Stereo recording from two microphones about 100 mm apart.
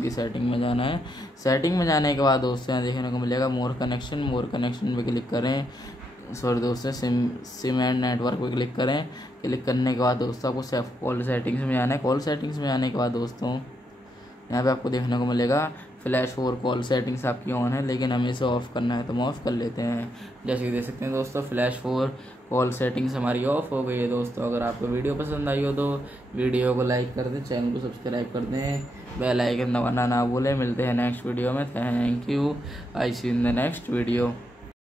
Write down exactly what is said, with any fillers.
की सेटिंग में जाना है। सेटिंग में जाने के बाद दोस्तों यहाँ देखने को मिलेगा मोर कनेक्शन। मोर कनेक्शन पे क्लिक करें, सॉरी दोस्तों सिम सिम एंड नेटवर्क पे क्लिक करें। क्लिक करने के बाद दोस्तों आपको सेफ कॉल सेटिंग्स में जाना है। कॉल सेटिंग्स में आने के बाद दोस्तों यहाँ पे आपको देखने को मिलेगा फ्लैश फॉर कॉल सेटिंग्स आपकी ऑन है, लेकिन हमें इसे ऑफ़ करना है तो हम ऑफ़ कर लेते हैं। जैसे कि देख सकते हैं दोस्तों फ्लैश फॉर कॉल सेटिंग्स हमारी ऑफ हो गई है। दोस्तों अगर आपको वीडियो पसंद आई हो तो वीडियो को लाइक कर दें, चैनल को सब्सक्राइब कर दें, बेल आइकन दबाना ना भूलें। मिलते हैं नेक्स्ट वीडियो में। Thank you, I C in the next video.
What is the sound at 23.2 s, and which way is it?
Speech, 15° right (ahead or behind).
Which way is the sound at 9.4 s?
35° left (ahead or behind).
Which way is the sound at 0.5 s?
65° left (ahead or behind).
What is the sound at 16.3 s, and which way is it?
Speech, 50° left (ahead or behind).